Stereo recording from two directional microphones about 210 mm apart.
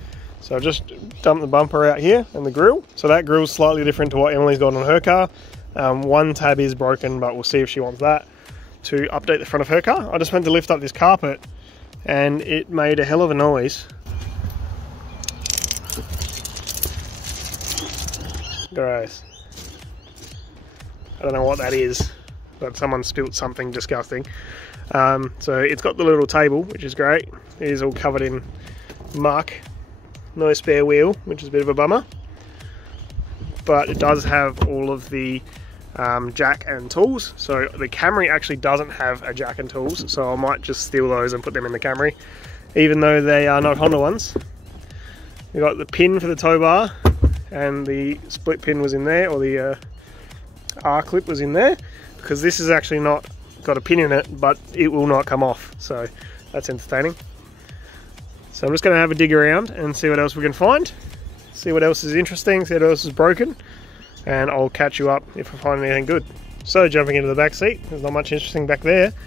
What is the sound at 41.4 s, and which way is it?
Speech, centre (ahead or behind).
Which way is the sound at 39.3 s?
25° right (ahead or behind).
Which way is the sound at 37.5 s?
Centre (ahead or behind).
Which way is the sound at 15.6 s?
35° right (ahead or behind).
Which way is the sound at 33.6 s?
Centre (ahead or behind).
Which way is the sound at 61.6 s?
15° right (ahead or behind).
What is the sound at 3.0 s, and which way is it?
Speech, centre (ahead or behind).